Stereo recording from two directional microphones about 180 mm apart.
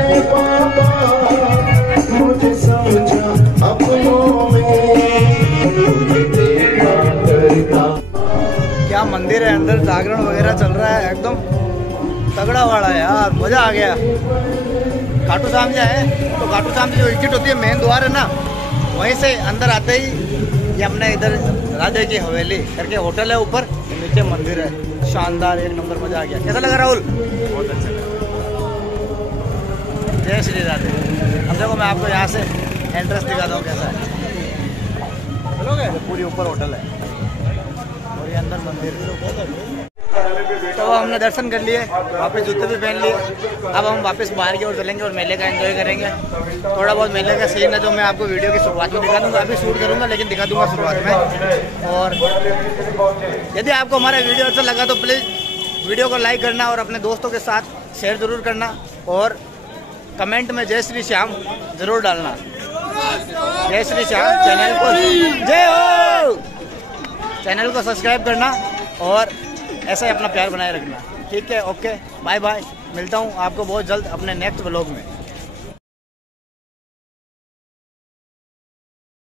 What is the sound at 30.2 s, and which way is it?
Speech, centre (ahead or behind).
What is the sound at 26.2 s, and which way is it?
Speech, 15° right (ahead or behind).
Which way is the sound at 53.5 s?
Centre (ahead or behind).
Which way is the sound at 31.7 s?
Centre (ahead or behind).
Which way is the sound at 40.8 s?
Centre (ahead or behind).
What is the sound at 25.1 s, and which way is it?
Speech, 5° right (ahead or behind).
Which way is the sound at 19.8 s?
Centre (ahead or behind).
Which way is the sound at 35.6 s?
Centre (ahead or behind).